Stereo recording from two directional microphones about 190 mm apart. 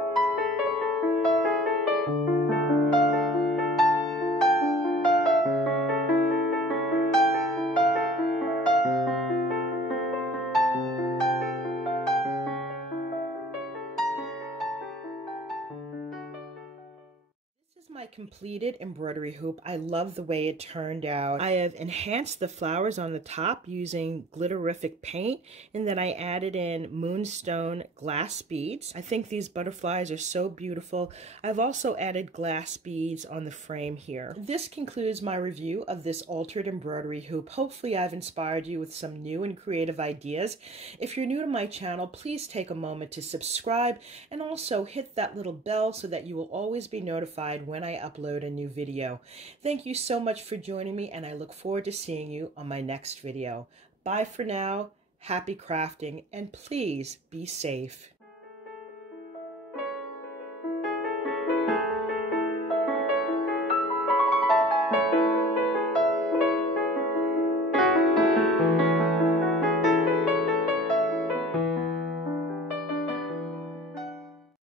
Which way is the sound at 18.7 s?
30° right (ahead or behind).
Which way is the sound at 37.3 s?
35° right (ahead or behind).